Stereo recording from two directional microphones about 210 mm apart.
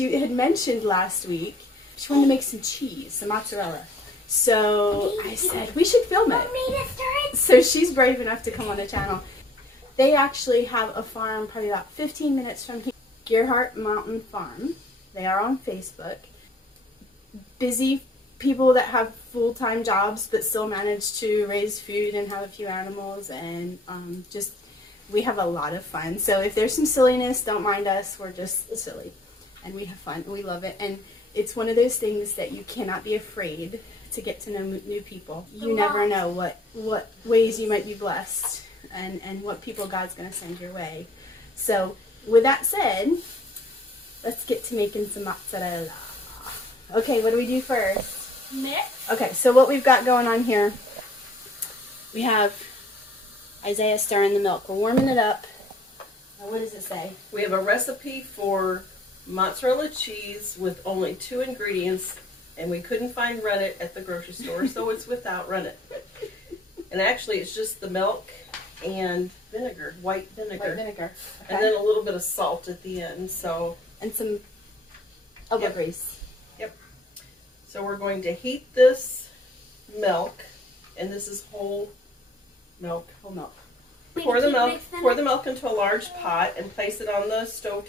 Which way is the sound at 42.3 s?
15° left (ahead or behind).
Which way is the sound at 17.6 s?
15° left (ahead or behind).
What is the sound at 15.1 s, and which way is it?
A woman's voice, 15° left (ahead or behind).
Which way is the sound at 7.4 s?
15° left (ahead or behind).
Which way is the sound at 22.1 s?
20° left (ahead or behind).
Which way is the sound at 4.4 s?
15° left (ahead or behind).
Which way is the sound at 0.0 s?
15° left (ahead or behind).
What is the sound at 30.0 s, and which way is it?
Speech, 15° left (ahead or behind).